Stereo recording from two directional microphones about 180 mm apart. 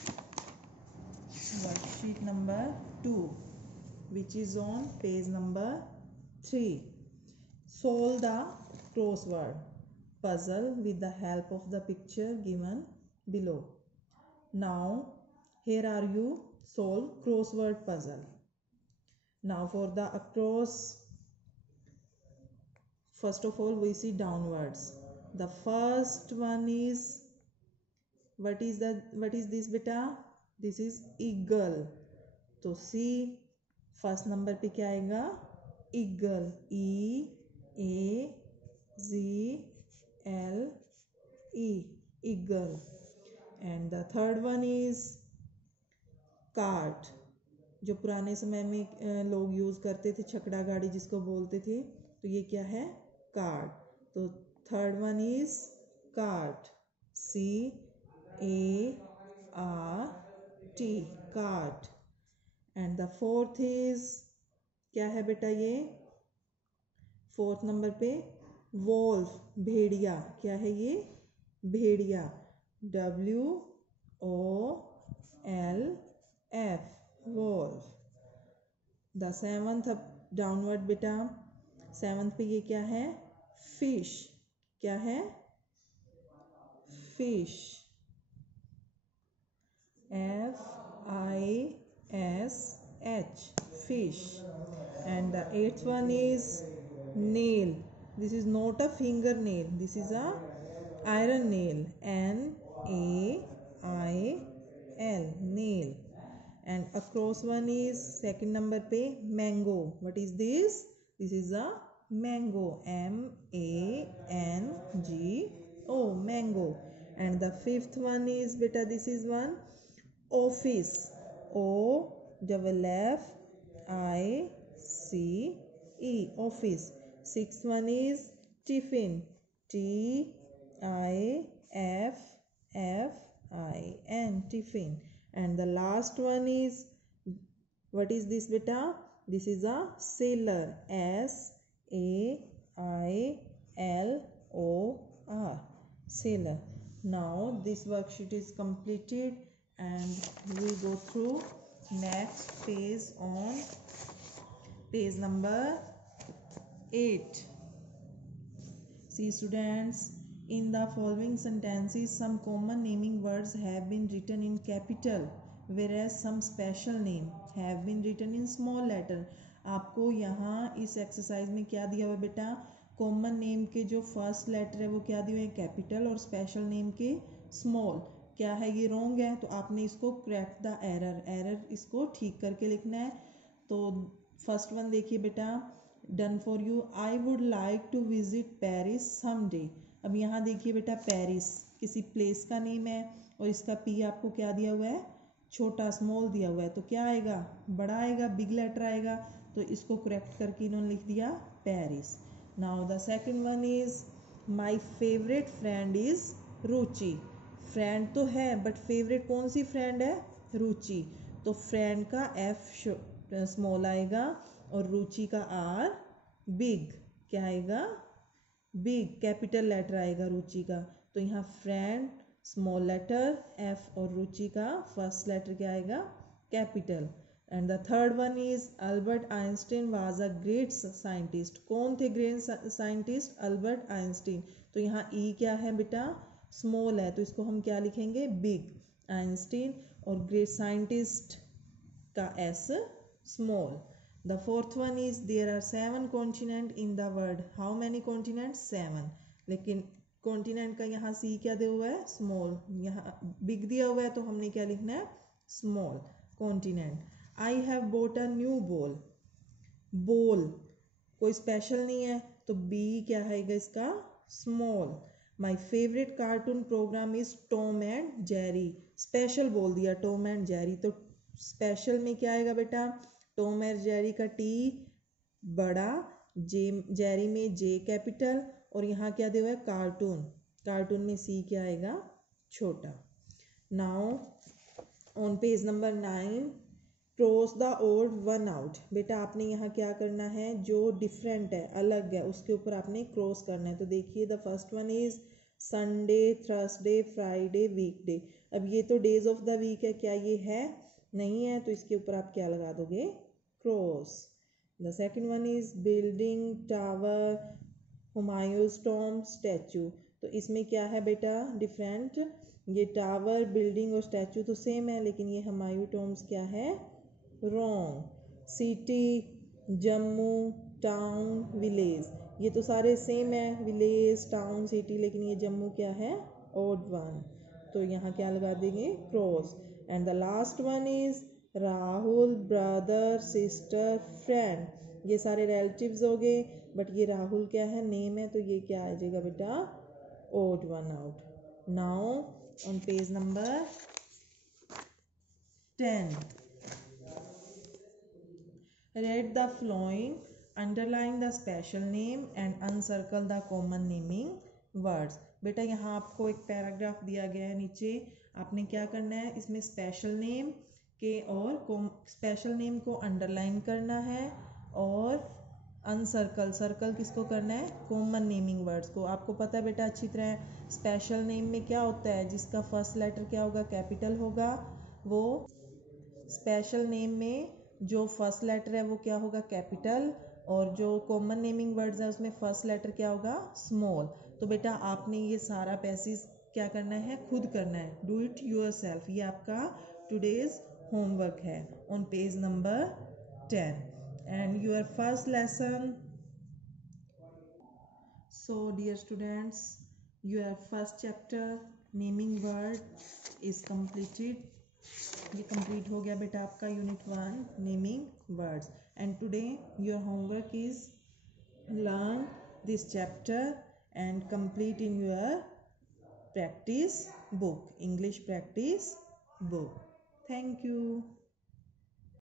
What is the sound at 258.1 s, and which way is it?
A man's voice, 45° right (ahead or behind).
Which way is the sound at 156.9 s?
50° right (ahead or behind).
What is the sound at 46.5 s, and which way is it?
Speech, 40° right (ahead or behind).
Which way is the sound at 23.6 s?
40° right (ahead or behind).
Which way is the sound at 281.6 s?
35° right (ahead or behind).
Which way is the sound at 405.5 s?
50° right (ahead or behind).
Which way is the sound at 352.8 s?
50° right (ahead or behind).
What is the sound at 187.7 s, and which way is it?
A woman's voice, 45° right (ahead or behind).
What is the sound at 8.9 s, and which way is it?
A woman's voice, 40° right (ahead or behind).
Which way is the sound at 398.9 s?
50° right (ahead or behind).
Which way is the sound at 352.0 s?
45° right (ahead or behind).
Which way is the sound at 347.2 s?
40° right (ahead or behind).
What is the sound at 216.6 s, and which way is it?
A woman's voice, 40° right (ahead or behind).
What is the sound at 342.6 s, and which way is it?
A woman's voice, 40° right (ahead or behind).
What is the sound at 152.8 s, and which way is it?
A woman's voice, 50° right (ahead or behind).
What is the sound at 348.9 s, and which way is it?
A woman's voice, 40° right (ahead or behind).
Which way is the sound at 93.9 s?
45° right (ahead or behind).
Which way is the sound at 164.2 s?
45° right (ahead or behind).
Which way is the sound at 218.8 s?
40° right (ahead or behind).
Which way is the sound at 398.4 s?
55° right (ahead or behind).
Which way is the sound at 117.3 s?
40° right (ahead or behind).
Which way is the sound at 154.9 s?
45° right (ahead or behind).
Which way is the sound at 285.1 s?
40° right (ahead or behind).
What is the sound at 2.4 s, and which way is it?
A woman's voice, 50° right (ahead or behind).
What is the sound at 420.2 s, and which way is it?
A woman's voice, 40° right (ahead or behind).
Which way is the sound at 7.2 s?
35° right (ahead or behind).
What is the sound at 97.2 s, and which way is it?
A woman's voice, 40° right (ahead or behind).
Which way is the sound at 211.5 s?
40° right (ahead or behind).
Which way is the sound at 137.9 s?
35° right (ahead or behind).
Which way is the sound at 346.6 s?
60° right (ahead or behind).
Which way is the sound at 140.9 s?
35° right (ahead or behind).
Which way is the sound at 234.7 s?
40° right (ahead or behind).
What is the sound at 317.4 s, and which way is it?
Speech, 30° right (ahead or behind).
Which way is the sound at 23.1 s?
40° right (ahead or behind).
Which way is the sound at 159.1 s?
45° right (ahead or behind).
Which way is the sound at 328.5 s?
30° right (ahead or behind).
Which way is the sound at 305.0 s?
35° right (ahead or behind).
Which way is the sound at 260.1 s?
40° right (ahead or behind).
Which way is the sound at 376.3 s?
45° right (ahead or behind).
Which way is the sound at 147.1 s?
35° right (ahead or behind).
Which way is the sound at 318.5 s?
30° right (ahead or behind).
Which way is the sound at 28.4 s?
40° right (ahead or behind).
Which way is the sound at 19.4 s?
40° right (ahead or behind).